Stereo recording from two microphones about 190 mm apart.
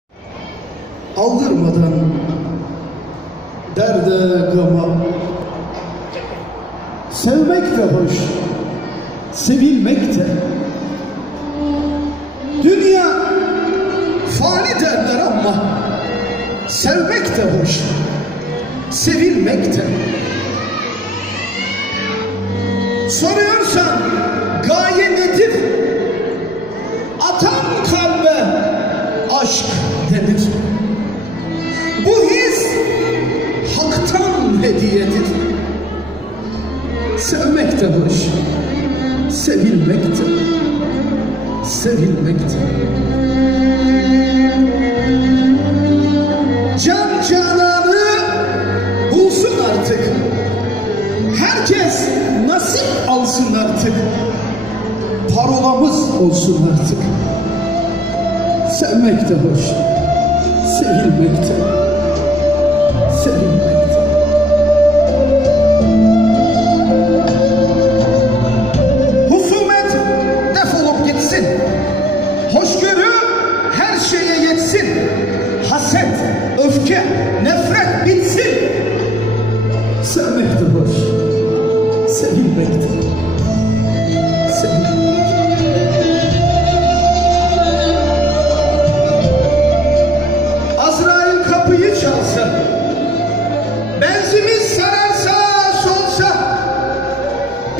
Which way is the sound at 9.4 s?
35° left (ahead or behind).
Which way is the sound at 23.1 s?
55° right (ahead or behind).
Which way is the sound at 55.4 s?
35° right (ahead or behind).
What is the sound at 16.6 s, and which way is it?
A man's voice, 55° right (ahead or behind).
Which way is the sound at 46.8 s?
60° right (ahead or behind).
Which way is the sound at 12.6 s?
40° right (ahead or behind).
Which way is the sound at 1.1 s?
45° right (ahead or behind).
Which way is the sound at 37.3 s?
60° right (ahead or behind).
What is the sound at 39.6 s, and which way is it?
Speech, 60° right (ahead or behind).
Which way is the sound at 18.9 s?
55° right (ahead or behind).